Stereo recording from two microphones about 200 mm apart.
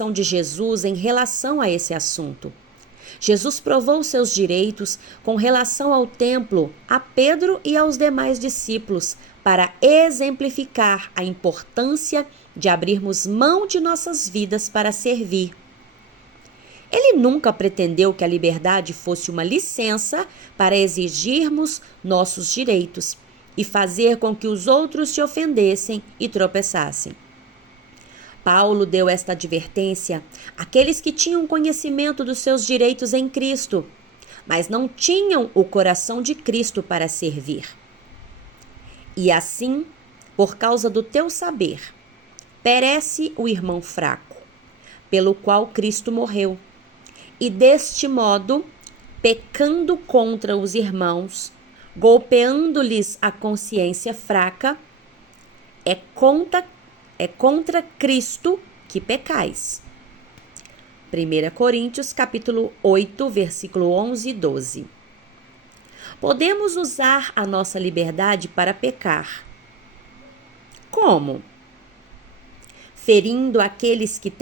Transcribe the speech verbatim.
de Jesus em relação a esse assunto. Jesus provou seus direitos com relação ao templo a Pedro e aos demais discípulos para exemplificar a importância de abrirmos mão de nossas vidas para servir. Ele nunca pretendeu que a liberdade fosse uma licença para exigirmos nossos direitos e fazer com que os outros se ofendessem e tropeçassem. Paulo deu esta advertência àqueles que tinham conhecimento dos seus direitos em Cristo, mas não tinham o coração de Cristo para servir. E assim, por causa do teu saber, perece o irmão fraco, pelo qual Cristo morreu, e deste modo, pecando contra os irmãos, golpeando-lhes a consciência fraca, é contra É contra Cristo que pecais. primeira Coríntios, capítulo oito, versículo onze e doze. Podemos usar a nossa liberdade para pecar. Como? Ferindo aqueles que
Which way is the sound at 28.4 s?
40° right (ahead or behind).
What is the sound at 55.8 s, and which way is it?
A woman's voice, 40° right (ahead or behind).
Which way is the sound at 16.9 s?
40° right (ahead or behind).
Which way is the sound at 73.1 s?
40° right (ahead or behind).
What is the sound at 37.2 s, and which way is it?
A woman's voice, 40° right (ahead or behind).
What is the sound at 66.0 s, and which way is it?
Speech, 40° right (ahead or behind).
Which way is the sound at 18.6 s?
40° right (ahead or behind).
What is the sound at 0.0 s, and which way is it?
Speech, 35° right (ahead or behind).